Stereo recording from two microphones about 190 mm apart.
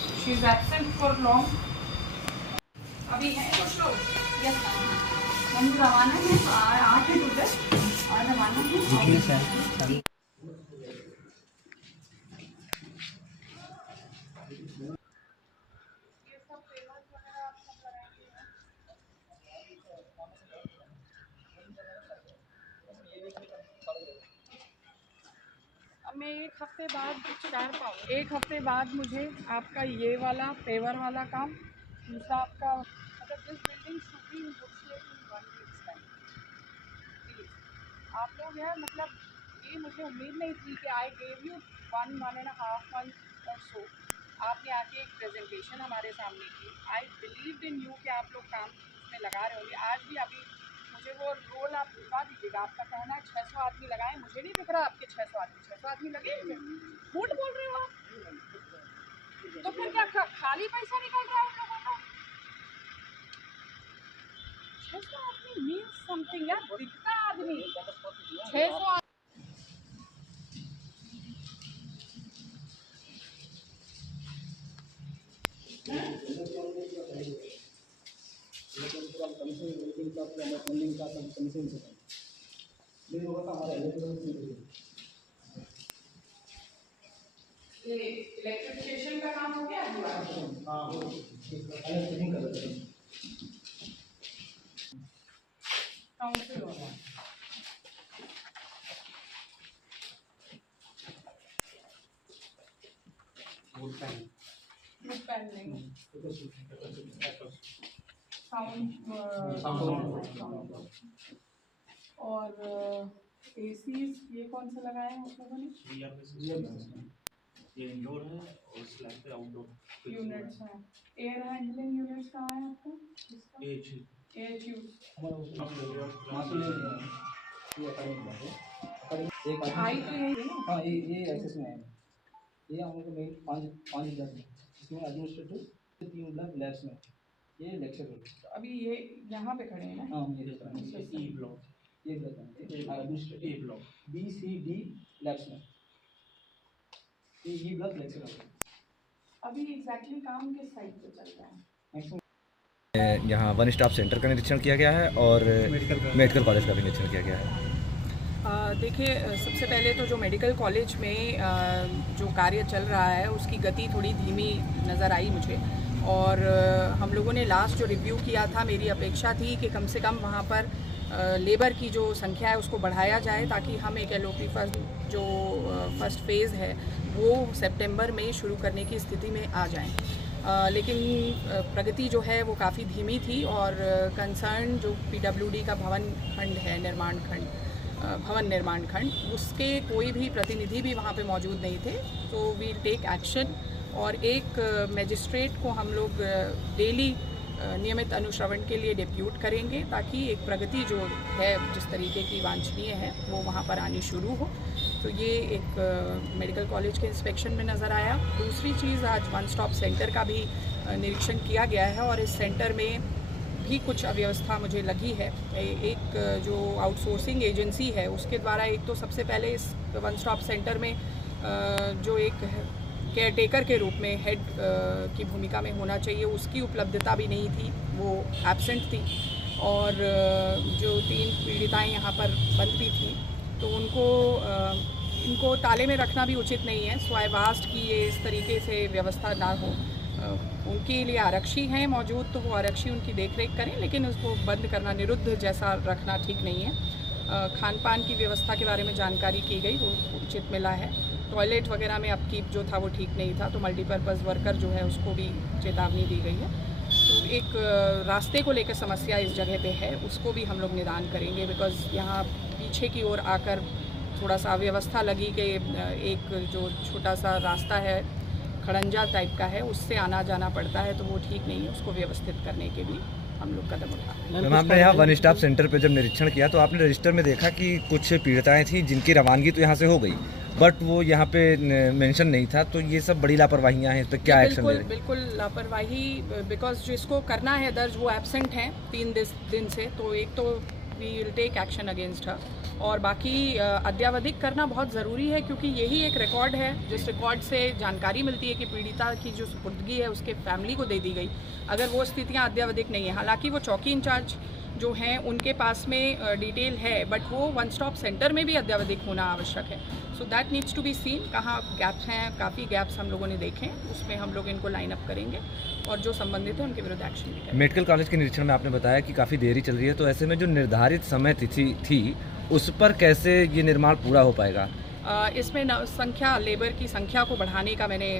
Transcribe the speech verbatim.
She is absent for long. अभी है कुछ लोग? यस हम रवाना है, आठ है टोटल और रवाना है। मैं एक हफ्ते बाद कर पाऊँ, एक हफ्ते बाद मुझे आपका ये वाला पेवर वाला काम, दूसरा आपका मतलब this building should be in good shape in one weeks time please. आप लोग यार मतलब ये मुझे उम्मीद नहीं थी कि I gave you one one and half month और सो, आपने आके एक प्रेजेंटेशन हमारे सामने की। आई बिलीव इन यू कि आप लोग काम उसमें लगा रहे होंगे। आज भी अभी मुझे वो रोल आप दिखा दीजिएगा। आपका कहना है छः सौ आदमी लगाए, मुझे नहीं दिख रहा आपके छः सौ आदमी छः सौ आदमी लगे हुए, झूठ बोल रहे हो आप। तो फिर क्या खाली पैसा निकल रहा है उन लोगों का? छः सौ आदमी मीन्स समथिंग यार, दिखता आदमी छः सौ। इलेक्ट्रिफिकेशन का काम हो गया? हाँ हो काउंसिल हो रहा है। Would panel wood panelling sound और एसीज ये कौन सा लगाए हैं उस लोगों ने? ये इंडोर है और स्लैब पे आउटडोर यूनिट्स हैं। एयर हैंडलिंग यूनिट्स कहाँ है आपका? एच एचयू हाई तो यही है ना? हाँ ये ये एक्सेस में है। ये हम लोग को मेन पाँच पाँच ब्लॉक है, इसमें एडमिनिस्ट्रेटिव तीन ब्लॉक लैब्स में, ये लेक्चर तो अभी ये यहाँ पे खड़े हैं ना? हाँ ये ई ब्लॉक ये ब्लॉक है administrative block B C D labs में, ये ई ब्लॉक लेक्चर है। अभी एग्जैक्टली काम किस साइड पे चल रहा है? यहाँ वन स्टॉप सेंटर का निरीक्षण किया गया है और मेडिकल कॉलेज का भी निरीक्षण किया गया है। देखिए सबसे पहले तो जो मेडिकल कॉलेज में जो कार्य चल रहा है उसकी गति थोड़ी धीमी नज़र आई मुझे, और हम लोगों ने लास्ट जो रिव्यू किया था मेरी अपेक्षा थी कि कम से कम वहाँ पर लेबर की जो संख्या है उसको बढ़ाया जाए ताकि हम एक एल ओ पी फर्स्ट जो फर्स्ट फेज़ है वो सितंबर में शुरू करने की स्थिति में आ जाएं। आ, लेकिन प्रगति जो है वो काफ़ी धीमी थी और कंसर्न जो पी डब्ल्यू डी का भवन खंड है, निर्माण खंड भवन निर्माण खंड, उसके कोई भी प्रतिनिधि भी वहाँ पे मौजूद नहीं थे। तो वी टेक एक्शन और एक मजिस्ट्रेट को हम लोग डेली नियमित अनुश्रवण के लिए डिप्यूट करेंगे ताकि एक प्रगति जो है जिस तरीके की वांछनीय है वो वहाँ पर आनी शुरू हो। तो ये एक मेडिकल कॉलेज के इंस्पेक्शन में नज़र आया। दूसरी चीज़, आज वन स्टॉप सेंटर का भी निरीक्षण किया गया है और इस सेंटर में भी कुछ अव्यवस्था मुझे लगी है। एक जो आउटसोर्सिंग एजेंसी है उसके द्वारा एक तो सबसे पहले इस वन स्टॉप सेंटर में जो एक केयर टेकर के रूप में हेड की भूमिका में होना चाहिए उसकी उपलब्धता भी नहीं थी, वो एब्सेंट थी। और जो तीन पीड़िताएं यहाँ पर बंद भी थी तो उनको इनको ताले में रखना भी उचित नहीं है। सो आई वास्ट की ये इस तरीके से व्यवस्था ना हो। उनके लिए आरक्षी हैं मौजूद तो वो आरक्षी उनकी देखरेख करें, लेकिन उसको बंद करना, निरुद्ध जैसा रखना ठीक नहीं है। खान पान की व्यवस्था के बारे में जानकारी की गई, वो उचित मिला है। टॉयलेट वगैरह में अपकीप जो था वो ठीक नहीं था, तो मल्टीपर्पज़ वर्कर जो है उसको भी चेतावनी दी गई है। तो एक रास्ते को लेकर समस्या इस जगह पे है, उसको भी हम लोग निदान करेंगे। बिकॉज़ यहाँ पीछे की ओर आकर थोड़ा सा अव्यवस्था लगी कि एक जो छोटा सा रास्ता है खड़ंजा टाइप का है उससे आना जाना पड़ता है, तो वो ठीक नहीं है। उसको व्यवस्थित करने के भी हम लोग कदम उठा। मैम, आपने यहाँ वन स्टॉप सेंटर पे जब निरीक्षण किया तो आपने रजिस्टर में देखा कि कुछ पीड़िताएं थी जिनकी रवानगी तो यहाँ से हो गई, बट वो यहाँ पे मेंशन नहीं था। तो ये सब बड़ी लापरवाहियाँ हैं, तो क्या एक्शन ले रहे हैं? बिल्कुल लापरवाही, बिकॉज जिसको करना है दर्ज वो एब्सेंट हैं तीन दिन से, तो एक तो we will take action against her. और बाकी अद्यावधिक करना बहुत ज़रूरी है क्योंकि यही एक रिकॉर्ड है जिस रिकॉर्ड से जानकारी मिलती है कि पीड़िता की जो सुपुर्दगी है उसके फैमिली को दे दी गई। अगर वो स्थितियां अद्यावधिक नहीं है, हालांकि वो चौकी इंचार्ज जो हैं उनके पास में डिटेल है, बट वो वन स्टॉप सेंटर में भी अद्यावधिक होना आवश्यक है। So that needs to be seen. कहाँ गैप्स हैं, काफ़ी गैप्स हम लोगों ने देखे, उसमें हम लोग इनको लाइन अप करेंगे और जो संबंधित है उनके विरुद्ध एक्शन भी करेंगे। मेडिकल कॉलेज के निरीक्षण में आपने बताया कि काफ़ी देरी चल रही है, तो ऐसे में जो निर्धारित समय तिथि थी उस पर कैसे ये निर्माण पूरा हो पाएगा? इसमें संख्या, लेबर की संख्या को बढ़ाने का मैंने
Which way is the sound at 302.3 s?
10° left (ahead or behind).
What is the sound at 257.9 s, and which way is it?
Speech, centre (ahead or behind).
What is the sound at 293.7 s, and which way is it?
Speech, 10° left (ahead or behind).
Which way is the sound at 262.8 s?
5° left (ahead or behind).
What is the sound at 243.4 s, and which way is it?
Speech, 5° left (ahead or behind).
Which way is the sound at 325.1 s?
10° left (ahead or behind).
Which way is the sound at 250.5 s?
5° left (ahead or behind).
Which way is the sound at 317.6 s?
70° left (ahead or behind).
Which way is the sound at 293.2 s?
35° left (ahead or behind).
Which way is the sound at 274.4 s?
60° left (ahead or behind).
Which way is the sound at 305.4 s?
10° left (ahead or behind).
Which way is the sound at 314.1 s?
10° left (ahead or behind).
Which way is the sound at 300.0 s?
10° left (ahead or behind).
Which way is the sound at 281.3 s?
65° left (ahead or behind).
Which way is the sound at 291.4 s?
5° left (ahead or behind).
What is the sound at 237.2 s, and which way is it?
Speech, 5° left (ahead or behind).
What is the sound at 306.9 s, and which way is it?
Speech, 10° left (ahead or behind).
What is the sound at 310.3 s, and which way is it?
Speech, 10° left (ahead or behind).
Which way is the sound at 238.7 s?
5° left (ahead or behind).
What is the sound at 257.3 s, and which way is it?
Speech, 5° left (ahead or behind).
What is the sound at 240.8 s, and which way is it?
Speech, 5° left (ahead or behind).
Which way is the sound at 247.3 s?
5° left (ahead or behind).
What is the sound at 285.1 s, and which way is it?
Speech, centre (ahead or behind).